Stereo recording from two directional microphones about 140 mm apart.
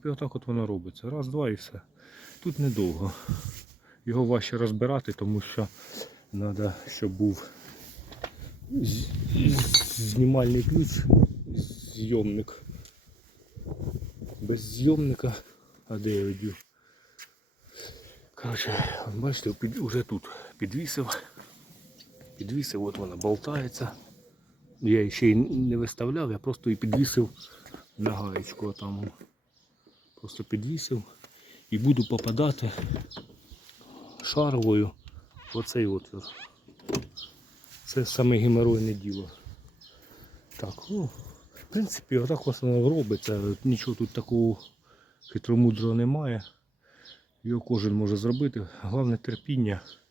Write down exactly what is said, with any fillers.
І отак от воно робиться. Раз, два і все. Тут недовго. Його важче розбирати, тому що треба, щоб був знімальний ключ, зйомник. Без зйомника, а де я веду? Коротше, бачите, під, уже тут підвісив. Підвісив, от вона болтається. Я ще й не виставляв, я просто її підвісив на гаєчку. Там. Просто підвісив і буду попадати шаровою в оцей отвір. Це саме геморройне діло. Так, ну, в принципі, отак ось воно робиться. Нічого тут такого хитромудрого немає. Його кожен може зробити. Головне терпіння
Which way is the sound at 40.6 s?
20° left (ahead or behind).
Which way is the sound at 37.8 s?
30° left (ahead or behind).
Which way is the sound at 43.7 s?
10° left (ahead or behind).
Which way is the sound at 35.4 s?
20° left (ahead or behind).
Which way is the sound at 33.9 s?
35° left (ahead or behind).